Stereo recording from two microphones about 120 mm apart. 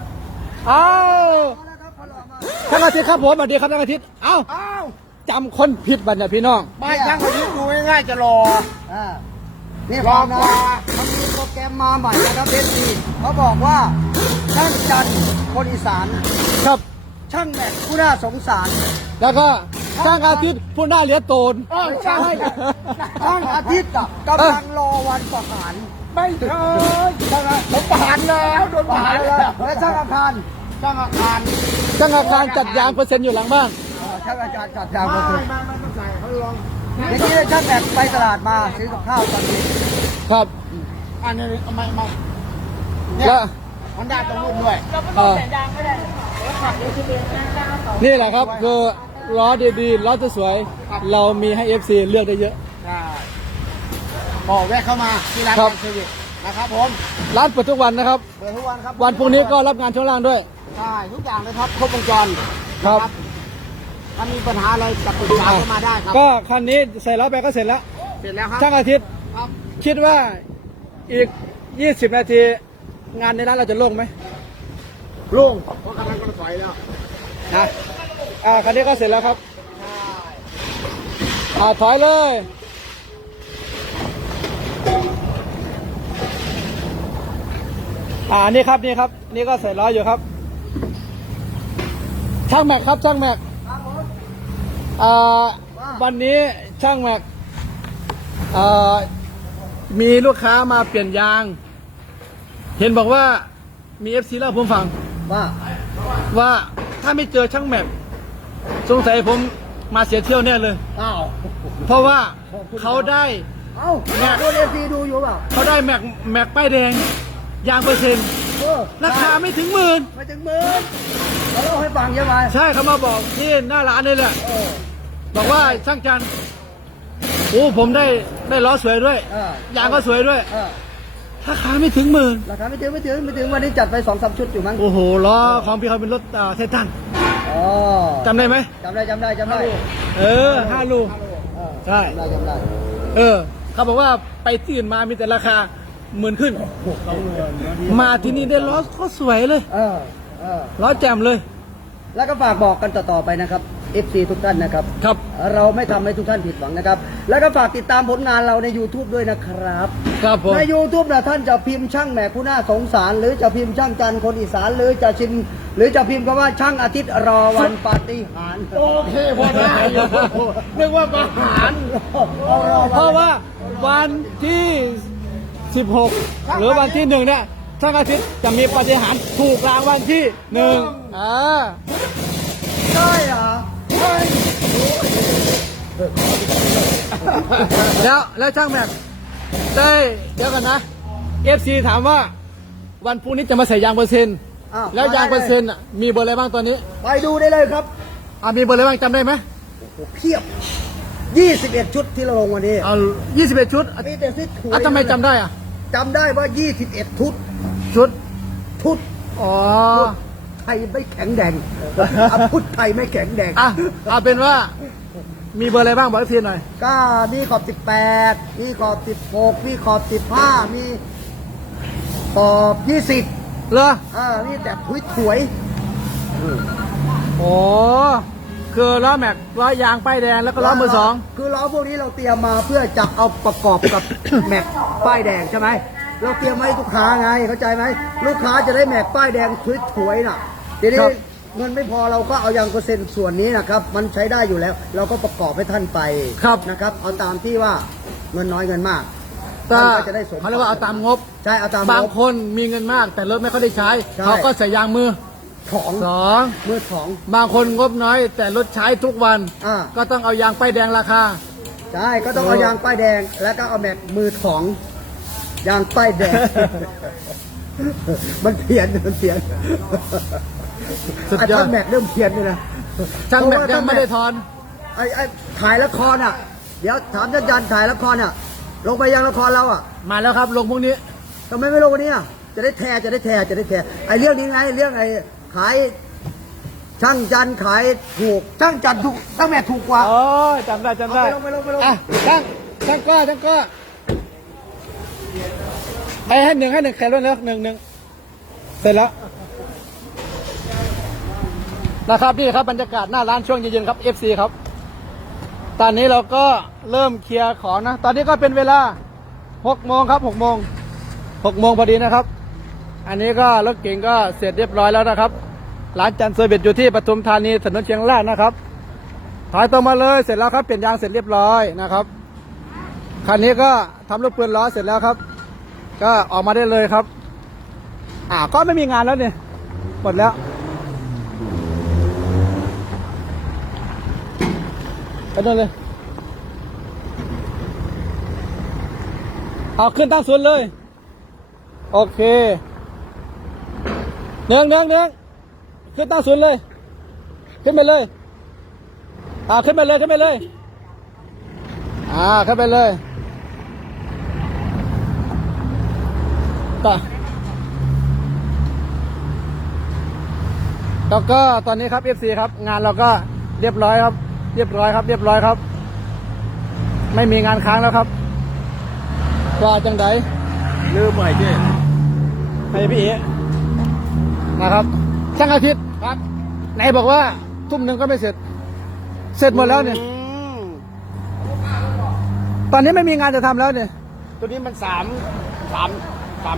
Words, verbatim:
อ้าวท่านอาทิตย์ครับผมสวัสดีครับท่านอาทิตย์เอ้าจำคนผิดบัดเนี่ยพี่น้องไม่ท่านอาทิตย์ดูง่ายๆจะรออ่านี่รอมามันมีโปรแกรมมาใหม่นะครับเอฟซีเขาบอกว่าช่างจันคนอีสานครับช่างแม็กผู้น่าสงสารแล้วก็ช่างอาทิตย์ผู้น่าเลี้ยงโตนใช่ช่างอาทิตย์กำลังรอวันประหารไม่ใช่ช่างโดนประหารแล้วโดนประหารแล้วและช่างอาคารช่างอาคารช่างอาคารจัดยางเปอร์เซ็นต์อยู่หลังบ้านช่างอาคารจัดยางเปอร์เซ็นต์ไม่ไม่ต้องใส่เขาลองทีนี้ช่างแม็กไปตลาดมาซื้อกับข้าวตอนนี้ครับอันนี้ไม่ไม่เนี่ยมันได้ตรงรุ่นด้วยเราไม่ต้องใส่ยางไม่ได้นี่แหละครับคือล้อดีๆล้อสวยๆเรามีให้ เอฟ ซี เลือกได้เยอะบอกแวะเข้ามาที่ร้านเซอร์วิสนะครับผมร้านเปิดทุกวันนะครับเปิดทุกวันครับวันพรุ่งนี้ก็รับงานช่วงล่างด้วยใช่ทุกอย่างเลยครับครบวงจรครับถ้ามีปัญหาอะไรจะปรึกษาเข้ามาได้ครับก็คันนี้ใส่ล้อไปก็เสร็จแล้วเสร็จแล้วครับช่างอาทิตย์คิดว่าอีกยี่สิบนาทีงานในร้านเราจะโล่งไหมโล่งเพราะคันนั้นก็ถอยแล้วนะอ่าคันนี้ก็เสร็จแล้วครับอ่าถอยเลยอ่านี่ครับนี่ครับนี่ก็ใส่ล้ออยู่ครับช่างแม็กครับช่างแม็กอ่าวันนี้ช่างแม็กอ่ามีลูกค้ามาเปลี่ยนยางเห็นบอกว่ามี เอฟ ซี เล่าผมฟังว่าว่าถ้าไม่เจอช่างแม็กสงสัยผมมาเสียเที่ยวแน่เลยอ้าวเพราะว่าเขาได้เอ้าแม็กดู เอฟ ซี ดูอยู่เปล่าเขาได้แม็กแม็กป้ายแดงยางเปอร์เซ็นต์ราคาไม่ถึงหมื่นไม่ถึงหมื่นเขาเล่าให้ฟังใช่ไหมใช่เขามาบอกที่หน้าร้านนี่แหละบอกว่าช่างจันโอ้ผมได้ได้ล้อสวยด้วยยางก็สวยด้วยราคาไม่ถึงหมื่นราคาไม่ถึงไม่ถึงไม่ถึงวันนี้จัดไปสองสามชุดอยู่มั้งโอ้โหล้อของพี่เขาเป็นรถไททันจำได้ไหมจำได้จำได้จำได้เออห้าลูกใช่จำได้จำได้เออเขาบอกว่าไปที่อื่นมามีแต่ราคาหมื่นขึ้นมาที่นี่ได้ล้อก็สวยเลยล้อแจ่มเลยแล้วก็ฝากบอกกันต่อๆไปนะครับ เอฟ ซี ทุกท่านนะครับครับเราไม่ทำให้ทุกท่านผิดหวังนะครับแล้วก็ฝากติดตามผลงานเราใน ยูทูบ ด้วยนะครับครับผมใน ยูทูบ นะท่านจะพิมพ์ช่างแม็กผู้น่าสงสารหรือจะพิมพ์ช่างจันคนอีสานหรือจะชิมหรือจะพิมพ์คำว่าช่างอาทิตย์รอวันปาฏิหาริย์โอเคพอได้นึกว่าปาฏิหาริย์เพราะว่าวันที่สิบหกหรือวันที่หนึ่งเนี่ยช่างอาทิตย์จะมีปาฏิหาริย์ถูกรางวัลที่หนึ่งอ่าใช่เหรอใช่แล้วแล้วช่างแม็กได้เดี๋ยวกันนะ เอฟ ซี ถามว่าวันพรุ่งนี้จะมาใส่ยางเปอร์เซ็นต์แล้วยางเปอร์เซ็นต์มีเบอร์อะไรบ้างตอนนี้ไปดูได้เลยครับ อ่ะมีเบอร์อะไรบ้างจำได้ไหมโอ้โหเพียบยี่สิบเอ็ดชุดที่เราลงวันนี้เอายี่สิบเอ็ดชุดมีแต่ซิถวยอ่ะทำไมจำได้อ่ะจำได้ว่ายี่สิบเอ็ดชุดชุดชุดอ๋อไทยไม่แข็งแดงอาพุทธไทยไม่แข็งแดงอ่ะเอาเป็นว่ามีเบอร์อะไรบ้างบอกทีหน่อยก็มีขอบสิบแปดมีขอบสิบหกมีขอบสิบห้ามีขอบยี่สิบเหรอเออนี่แต่ถวยถวยโอ้คือล้อแม็กล้อยางป้ายแดงแล้วก็ล้อมือสองคือล้อพวกนี้เราเตรียมมาเพื่อจะเอาประกอบกับแม็กป้ายแดงใช่ไหมเราเตรียมไว้ลูกค้าไงเข้าใจไหมลูกค้าจะได้แม็กป้ายแดงถวยๆน่ะทีนี้เงินไม่พอเราก็เอายางเปอร์เซ็นต์ส่วนนี้นะครับมันใช้ได้อยู่แล้วเราก็ประกอบให้ท่านไปนะครับเอาตามที่ว่าเงินน้อยเงินมากก็จะได้สมเขาเรียกว่าเอาตามงบใช่เอาตามบางคนมีเงินมากแต่รถไม่ค่อยได้ใช้เขาก็ใส่ยางมือของสองมือสองบางคนงบน้อยแต่รถใช้ทุกวันก็ต้องเอายางป้ายแดงราคาใช่ก็ต้องเอายางป้ายแดงแล้วก็เอาแม็กมือสองยางป้ายแดงมันเพี้ยนมันเพี้ยนสุดยอดแม็กเริ่มเพี้ยนเลยนะช่างแม็กยังไม่ได้ทอนไอ้ไอ้ถ่ายละครอ่ะเดี๋ยวถามอาจารย์ถ่ายละครอ่ะลงไปยังละครเราอ่ะมาแล้วครับลงพวกนี้ทำไมไม่ลงวันนี้อ่ะจะได้แท้จะได้แท้จะได้แท้ไอ้เรื่องนี้ไงเรื่องไอ้ขายช่างจันขายถูกช่างจันถูกช่างแม็กถูกกว่าอ๋อจำได้จำได้ไปลงไปลงไปลงอ่ะช่างช่างก้าช่างก้าไอ้ให้หนึ่งให้หนึ่งแคร์ด้วยนะหนึ่งหนึ่งเสร็จแล้วนะครับนี่ครับบรรยากาศหน้าร้านช่วงเย็นๆครับ เอฟ ซี ครับตอนนี้เราก็เริ่มเคลียร์ของนะตอนนี้ก็เป็นเวลาหกโมงครับหกโมงหกโมงพอดีนะครับอันนี้ก็รถเก๋งก็เสร็จเรียบร้อยแล้วนะครับร้านจันเซอร์วิสอยู่ที่ปทุมธานีถนนเชียงรายนะครับถอยตรงมาเลยเสร็จแล้วครับเปลี่ยนยางเสร็จเรียบร้อยนะครับคันนี้ก็ทำลูกปืนล้อเสร็จแล้วครับก็ออกมาได้เลยครับอ่าก็ไม่มีงานแล้วเนี่ยหมดแล้วไปโดนเลยเอาขึ้นตั้งศูนย์เลยโอเคเนืองเนืองเนืองขึ้นตั้งศูนย์เลยขึ้นไปเลยอ่าขึ้นไปเลยขึ้นไปเลยอ่าขึ้นไปเลยต่อแล้วก็ตอนนี้ครับ เอฟ ซี ครับงานเราก็เรียบร้อยครับเรียบร้อยครับเรียบร้อยครับไม่มีงานค้างแล้วครับว่าจังไดลืมใหม่ดิให้พี่เอ๋นะครับช่างอาทิตย์ครับไหนบอกว่าทุ่มหนึ่งก็ไม่เสร็จเสร็จหมดแล้วเนี่ยตอนนี้ไม่มีงานจะทำแล้วเนี่ยตัวนี้มันสามสาม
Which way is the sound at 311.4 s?
35° right (ahead or behind).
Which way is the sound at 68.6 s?
90° right.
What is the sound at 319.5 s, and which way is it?
A man's voice, 20° right (ahead or behind).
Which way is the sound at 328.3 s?
30° right (ahead or behind).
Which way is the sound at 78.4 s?
90° right.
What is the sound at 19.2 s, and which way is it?
Speech, 40° right (ahead or behind).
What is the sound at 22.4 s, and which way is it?
Speech, 30° right (ahead or behind).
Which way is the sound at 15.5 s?
30° right (ahead or behind).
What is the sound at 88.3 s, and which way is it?
Speech, 80° right.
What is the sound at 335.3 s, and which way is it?
Speech, 40° right (ahead or behind).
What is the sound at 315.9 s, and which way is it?
Speech, centre (ahead or behind).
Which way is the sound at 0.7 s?
65° right (ahead or behind).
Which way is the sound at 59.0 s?
40° right (ahead or behind).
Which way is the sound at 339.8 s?
55° right (ahead or behind).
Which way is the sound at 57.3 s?
30° right (ahead or behind).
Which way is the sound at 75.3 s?
25° right (ahead or behind).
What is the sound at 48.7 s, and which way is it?
Speech, 40° right (ahead or behind).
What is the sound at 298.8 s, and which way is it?
Speech, 70° right (ahead or behind).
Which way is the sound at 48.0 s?
65° right (ahead or behind).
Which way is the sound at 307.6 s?
Centre (ahead or behind).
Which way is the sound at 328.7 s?
15° right (ahead or behind).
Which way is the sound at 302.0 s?
30° right (ahead or behind).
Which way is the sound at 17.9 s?
30° right (ahead or behind).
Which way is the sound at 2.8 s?
35° right (ahead or behind).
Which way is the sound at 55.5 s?
35° right (ahead or behind).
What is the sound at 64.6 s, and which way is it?
Speech, 20° right (ahead or behind).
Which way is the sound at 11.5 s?
30° right (ahead or behind).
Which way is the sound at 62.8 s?
45° right (ahead or behind).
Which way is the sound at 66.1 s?
60° right (ahead or behind).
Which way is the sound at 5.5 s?
35° right (ahead or behind).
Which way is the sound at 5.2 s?
60° right (ahead or behind).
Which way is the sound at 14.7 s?
30° left (ahead or behind).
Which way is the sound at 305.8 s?
25° right (ahead or behind).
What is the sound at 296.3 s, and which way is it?
Speech, 90° right.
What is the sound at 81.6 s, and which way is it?
Speech, 55° right (ahead or behind).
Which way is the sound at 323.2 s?
30° right (ahead or behind).